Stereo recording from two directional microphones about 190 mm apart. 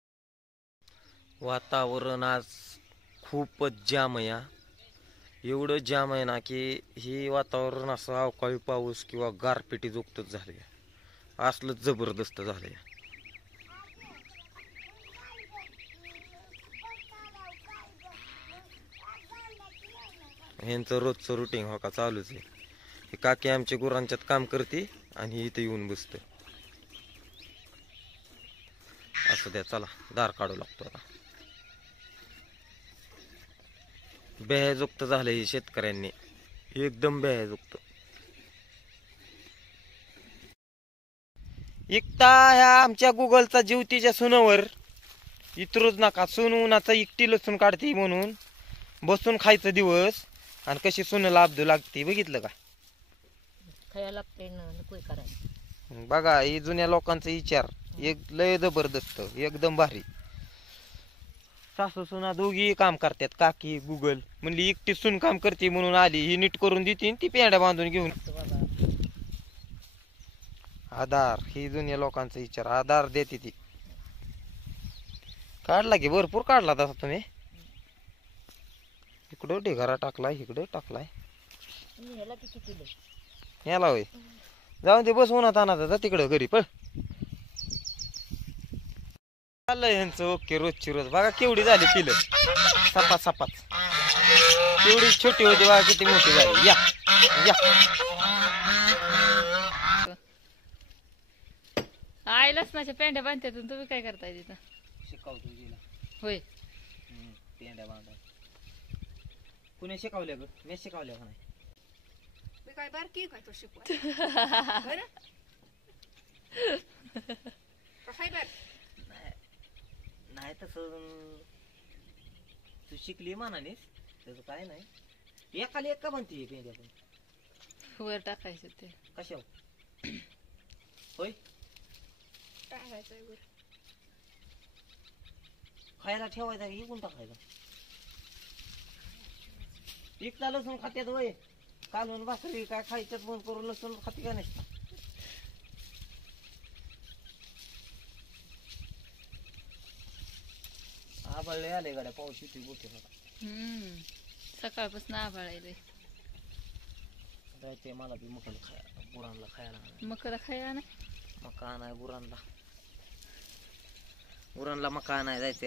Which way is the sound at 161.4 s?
10° right (ahead or behind).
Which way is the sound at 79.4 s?
Centre (ahead or behind).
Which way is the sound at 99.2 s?
30° right (ahead or behind).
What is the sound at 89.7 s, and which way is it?
Speech, centre (ahead or behind).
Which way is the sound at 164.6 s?
10° right (ahead or behind).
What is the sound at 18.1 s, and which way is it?
Duck, 50° right (ahead or behind).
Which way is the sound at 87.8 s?
90° right.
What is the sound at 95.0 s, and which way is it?
Speech, 5° right (ahead or behind).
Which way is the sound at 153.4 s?
10° left (ahead or behind).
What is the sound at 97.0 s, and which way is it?
Goose, 35° right (ahead or behind).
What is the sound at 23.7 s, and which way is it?
Speech, 5° right (ahead or behind).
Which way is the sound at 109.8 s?
5° left (ahead or behind).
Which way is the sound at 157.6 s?
35° right (ahead or behind).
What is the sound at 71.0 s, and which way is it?
Speech, 5° left (ahead or behind).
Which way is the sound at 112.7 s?
20° right (ahead or behind).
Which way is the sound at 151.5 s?
15° right (ahead or behind).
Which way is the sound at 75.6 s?
Centre (ahead or behind).